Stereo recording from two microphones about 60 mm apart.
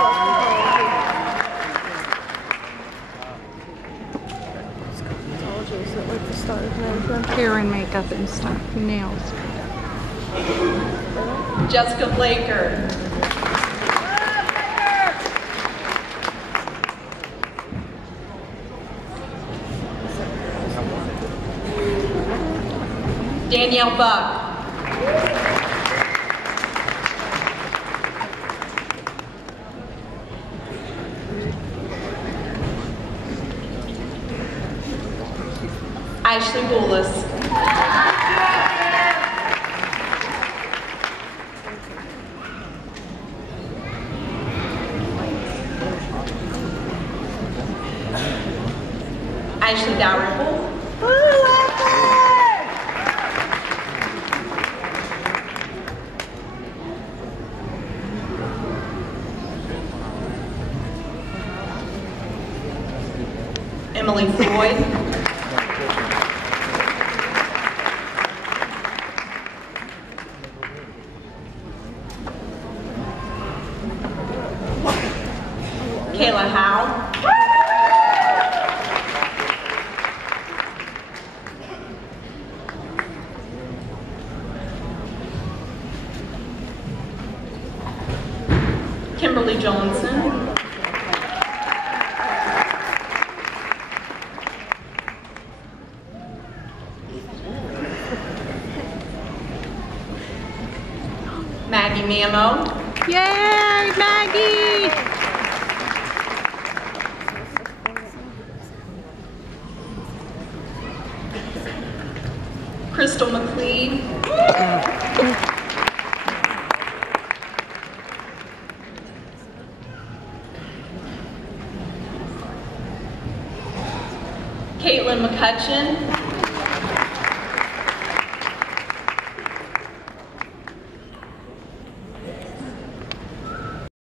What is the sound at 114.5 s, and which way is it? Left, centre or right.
Speech, left.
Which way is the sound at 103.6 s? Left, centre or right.
Centre.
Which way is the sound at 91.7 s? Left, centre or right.
Left.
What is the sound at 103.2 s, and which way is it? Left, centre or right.
Speech, centre.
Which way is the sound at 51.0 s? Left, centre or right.
Left.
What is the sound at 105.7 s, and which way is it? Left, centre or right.
Applause, left.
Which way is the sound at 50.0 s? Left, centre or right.
Centre.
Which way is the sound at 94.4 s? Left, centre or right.
Left.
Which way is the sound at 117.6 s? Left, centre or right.
Centre.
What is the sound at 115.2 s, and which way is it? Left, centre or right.
Speech, left.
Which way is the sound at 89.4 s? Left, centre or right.
Centre.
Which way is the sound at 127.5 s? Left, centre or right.
Left.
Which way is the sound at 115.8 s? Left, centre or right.
Left.